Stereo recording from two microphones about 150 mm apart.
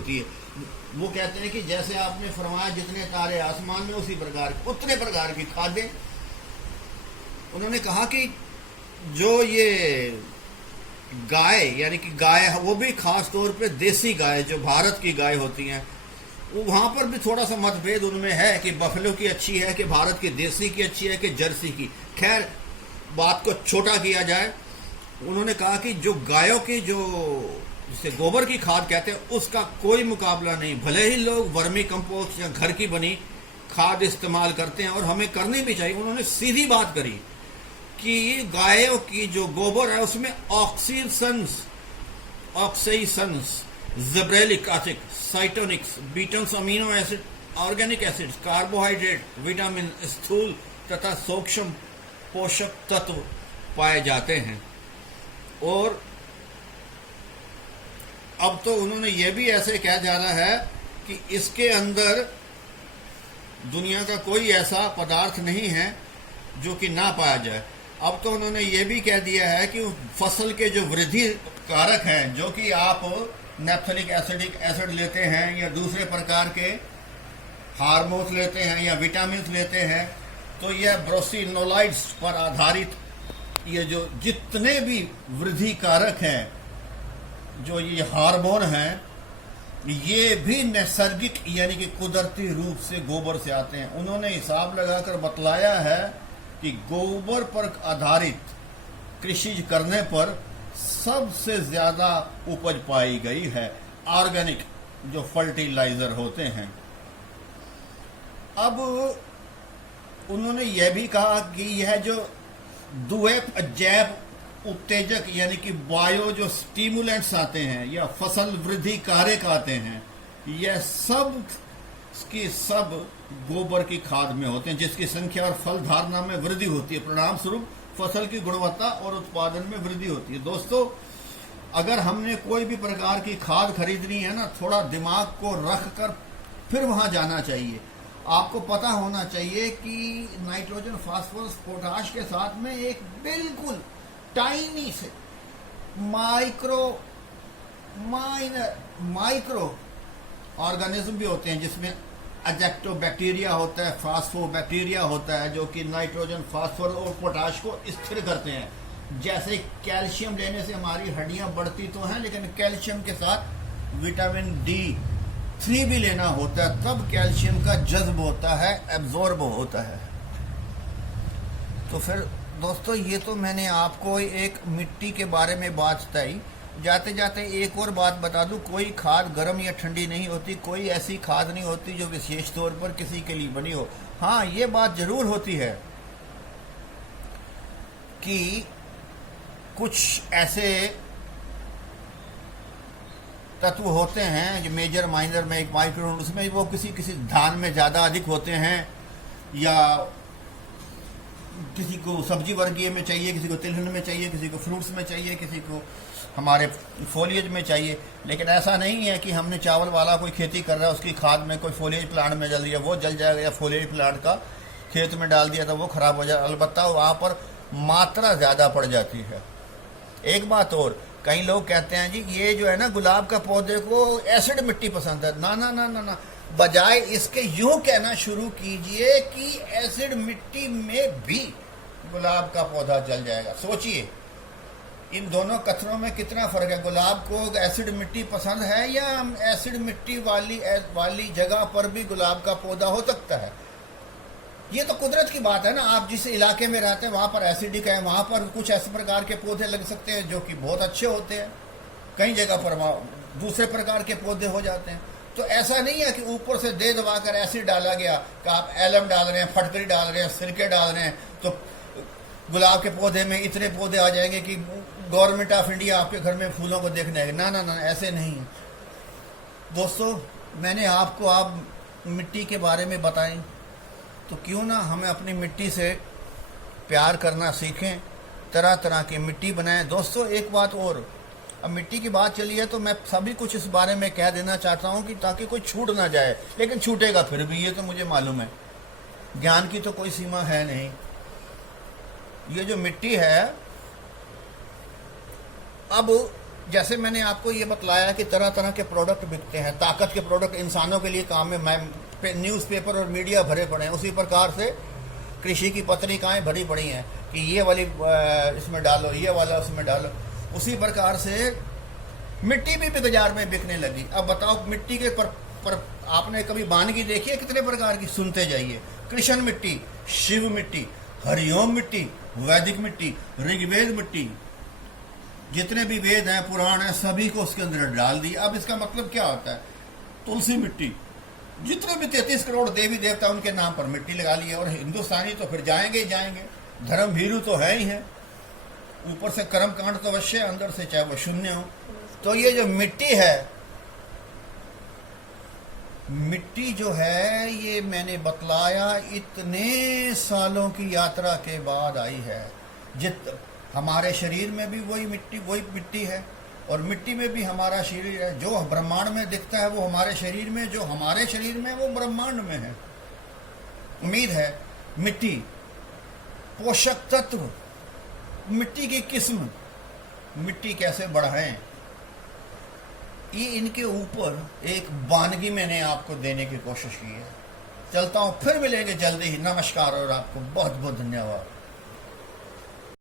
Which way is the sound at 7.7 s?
90° right.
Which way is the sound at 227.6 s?
65° right (ahead or behind).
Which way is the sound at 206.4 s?
90° right.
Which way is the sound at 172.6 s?
80° right.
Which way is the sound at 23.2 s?
85° right.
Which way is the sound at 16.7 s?
70° right (ahead or behind).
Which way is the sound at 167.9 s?
55° right (ahead or behind).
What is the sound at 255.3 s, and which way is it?
Speech, 60° right (ahead or behind).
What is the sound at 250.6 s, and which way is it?
Speech, 60° right (ahead or behind).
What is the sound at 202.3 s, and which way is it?
Speech, 40° right (ahead or behind).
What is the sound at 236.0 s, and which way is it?
Speech, 65° right (ahead or behind).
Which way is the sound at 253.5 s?
60° right (ahead or behind).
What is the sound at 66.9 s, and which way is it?
Speech, 90° right.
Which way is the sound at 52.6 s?
70° right (ahead or behind).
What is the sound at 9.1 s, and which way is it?
A man's voice, 70° right (ahead or behind).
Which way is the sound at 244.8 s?
55° right (ahead or behind).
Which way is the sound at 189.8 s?
85° right.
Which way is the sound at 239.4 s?
65° right (ahead or behind).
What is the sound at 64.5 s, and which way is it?
Speech, 85° right.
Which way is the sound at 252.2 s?
65° right (ahead or behind).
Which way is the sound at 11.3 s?
90° right.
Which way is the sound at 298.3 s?
60° right (ahead or behind).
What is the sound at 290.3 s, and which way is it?
A man's voice, 90° right.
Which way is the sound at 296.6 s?
90° right.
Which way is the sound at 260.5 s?
75° right (ahead or behind).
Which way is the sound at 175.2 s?
90° right.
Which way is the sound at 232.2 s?
70° right (ahead or behind).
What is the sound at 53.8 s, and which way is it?
A man's voice, 80° right.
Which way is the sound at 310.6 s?
90° right.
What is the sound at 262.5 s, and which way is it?
Speech, 65° right (ahead or behind).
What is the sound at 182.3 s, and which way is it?
A man's voice, 90° right.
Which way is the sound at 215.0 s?
90° right.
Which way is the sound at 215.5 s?
90° right.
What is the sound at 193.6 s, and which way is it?
A man's voice, 75° right (ahead or behind).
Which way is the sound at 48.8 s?
70° right (ahead or behind).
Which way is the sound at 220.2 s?
90° right.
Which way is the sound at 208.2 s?
90° right.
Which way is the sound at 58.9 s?
90° right.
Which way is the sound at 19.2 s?
65° right (ahead or behind).